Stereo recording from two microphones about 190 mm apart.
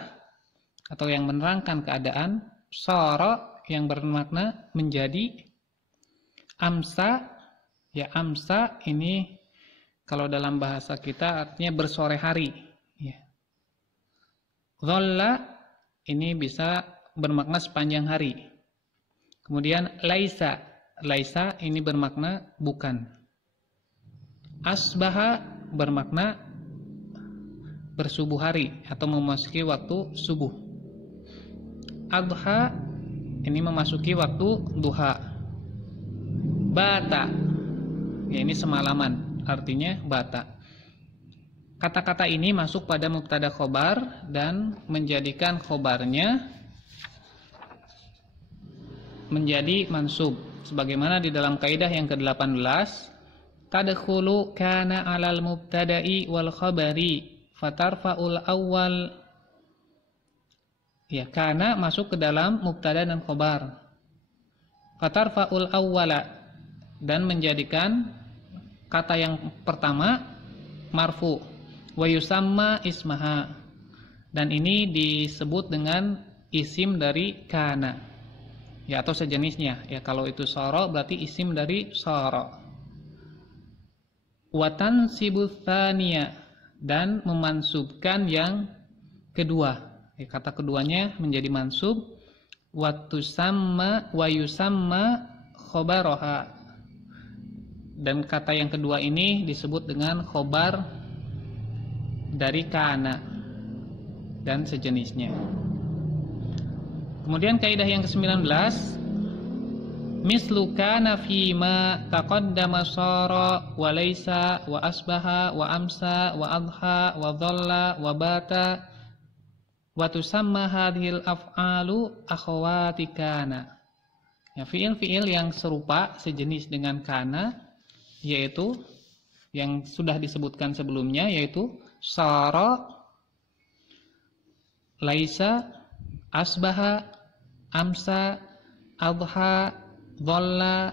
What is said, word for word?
atau yang menerangkan keadaan. Sara yang bermakna menjadi. Amsa, ya amsa ini kalau dalam bahasa kita artinya bersore hari. Ya. Dhalla ini bisa bermakna sepanjang hari. Kemudian laisa, laisa ini bermakna bukan. Asbaha bermakna bersubuh hari atau memasuki waktu subuh. Adha ini memasuki waktu duha. Bata, ya ini semalaman, artinya bata. Kata-kata ini masuk pada mubtada khobar dan menjadikan khobarnya menjadi mansub. Sebagaimana di dalam kaidah yang ke delapan belas, tadkhulu kana alal mubtada'i wal khabari fatarfa'ul awal. Ya, kana masuk ke dalam mubtada dan khobar. Fatarfa'ul awwala, dan menjadikan kata yang pertama marfu. Wa yusamma ismaha, dan ini disebut dengan isim dari kana, ya, atau sejenisnya. Ya, kalau itu sara berarti isim dari sara. Wa tansibu tsaniya, dan memansubkan yang kedua. Ya, kata keduanya menjadi mansub. Wa tusamma wa yusamma khobaraha, dan kata yang kedua ini disebut dengan khobar dari kana dan sejenisnya. Kemudian kaidah yang ke sembilan belas, mislu kana fima taqaddama sara wa laisa wa asbaha wa amsa wa adha wa dhalla wa bata wa tusamma hadhil af'alu akhawati kana. Ya, fiil-fiil yang serupa sejenis dengan kana, yaitu yang sudah disebutkan sebelumnya, yaitu sara, laisa, asbaha, amsa, adha, dhalla,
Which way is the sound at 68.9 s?
30° left (ahead or behind).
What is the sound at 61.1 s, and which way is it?
A man's voice, 30° left (ahead or behind).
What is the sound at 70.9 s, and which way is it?
Speech, 30° left (ahead or behind).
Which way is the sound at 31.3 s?
35° left (ahead or behind).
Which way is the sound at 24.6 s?
35° left (ahead or behind).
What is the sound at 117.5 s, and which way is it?
A man's voice, 30° left (ahead or behind).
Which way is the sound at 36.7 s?
35° left (ahead or behind).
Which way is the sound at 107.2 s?
30° left (ahead or behind).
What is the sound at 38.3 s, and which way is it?
A man's voice, 35° left (ahead or behind).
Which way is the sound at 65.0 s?
30° left (ahead or behind).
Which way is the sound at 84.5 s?
30° left (ahead or behind).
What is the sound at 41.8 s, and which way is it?
A man's voice, 35° left (ahead or behind).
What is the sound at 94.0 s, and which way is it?
A man's voice, 35° left (ahead or behind).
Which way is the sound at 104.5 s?
30° left (ahead or behind).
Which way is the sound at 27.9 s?
35° left (ahead or behind).